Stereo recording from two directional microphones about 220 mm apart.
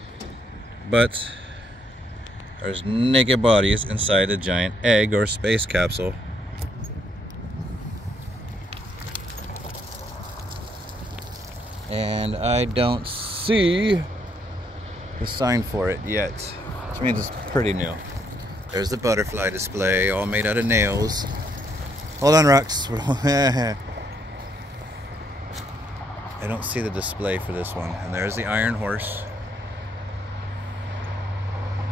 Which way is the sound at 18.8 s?
15° right (ahead or behind).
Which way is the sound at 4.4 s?
5° right (ahead or behind).